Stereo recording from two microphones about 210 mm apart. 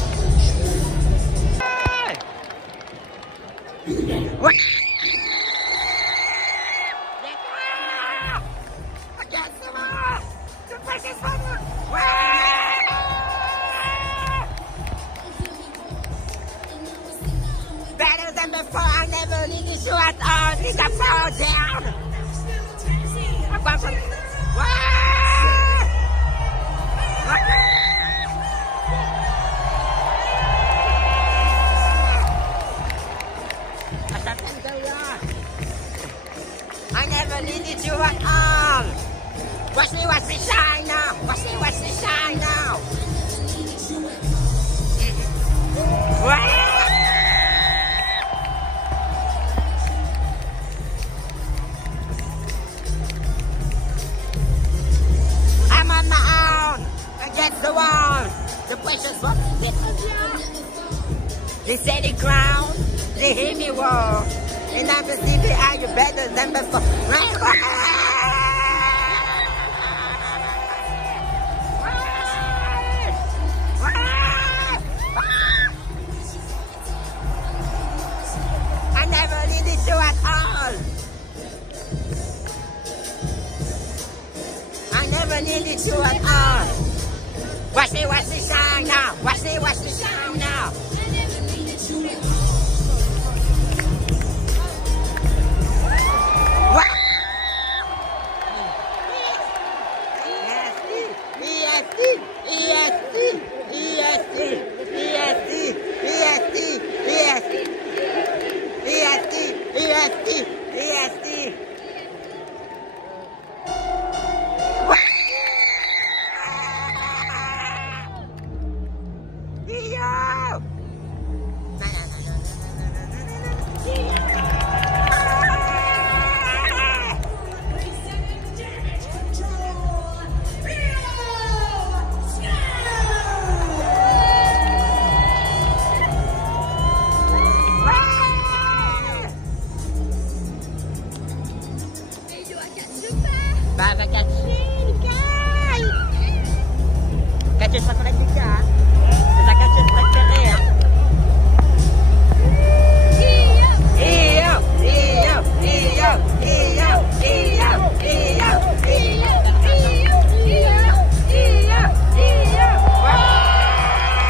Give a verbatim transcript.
Better than before, I never need to shoot at all, need to fall down. I've got some... I never needed you at all. Watch me, watch me shine now. Watch me, watch me shine now. I'm on my own against the wall. The precious one. They say the ground. They hear me roar. And I'm the C B I, you better than before. I never needed you at all. I never needed you at all. Watch me, watch me shine now. Watch me, watch me shine now. Catch pas très vite, hein? C'est la catch préférée, hein?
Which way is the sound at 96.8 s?
20° left (ahead or behind).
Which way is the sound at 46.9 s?
15° left (ahead or behind).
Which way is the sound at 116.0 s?
15° left (ahead or behind).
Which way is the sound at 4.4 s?
20° left (ahead or behind).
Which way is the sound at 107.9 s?
45° left (ahead or behind).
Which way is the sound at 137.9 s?
15° left (ahead or behind).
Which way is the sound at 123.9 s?
35° left (ahead or behind).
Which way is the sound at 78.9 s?
15° left (ahead or behind).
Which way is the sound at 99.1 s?
25° left (ahead or behind).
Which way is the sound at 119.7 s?
15° left (ahead or behind).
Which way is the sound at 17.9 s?
10° left (ahead or behind).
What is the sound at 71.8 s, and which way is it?
Music, 10° left (ahead or behind).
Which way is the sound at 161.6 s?
10° left (ahead or behind).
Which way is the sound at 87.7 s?
5° left (ahead or behind).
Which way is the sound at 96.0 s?
45° left (ahead or behind).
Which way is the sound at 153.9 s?
10° left (ahead or behind).